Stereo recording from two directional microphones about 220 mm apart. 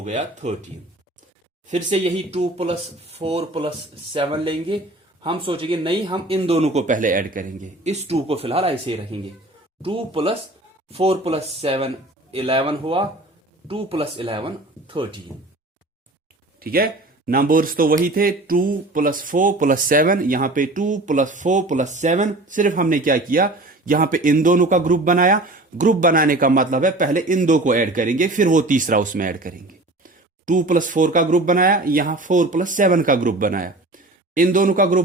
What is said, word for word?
हो गया थर्टीन। फिर से यही two plus four plus seven लेंगे। हम सोचेंगे नहीं, हम इन दोनों को पहले ऐड करेंगे, इस टू को फिलहाल ऐसे ही रखेंगे। Two plus four plus seven eleven हुआ, टू प्लस इलेवन थर्टीन। ठीक है, नंबर्स तो वही थे, two plus four plus seven, यहां पे two plus four plus seven. सिर्फ हमने क्या किया, यहां पे इन दोनों का ग्रुप बनाया। ग्रुप बनाने का मतलब है पहले इन दो को ऐड करेंगे, फिर वो तीसरा उसमें ऐड करेंगे। टू प्लस फोर का ग्रुप बनाया, यहां फोर प्लस सेवन का ग्रुप बनाया, इन दोनों का ग्रुप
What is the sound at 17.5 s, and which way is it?
Speech, 40° right (ahead or behind).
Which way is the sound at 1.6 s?
30° right (ahead or behind).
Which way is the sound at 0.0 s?
35° right (ahead or behind).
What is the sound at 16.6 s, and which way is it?
Speech, 40° right (ahead or behind).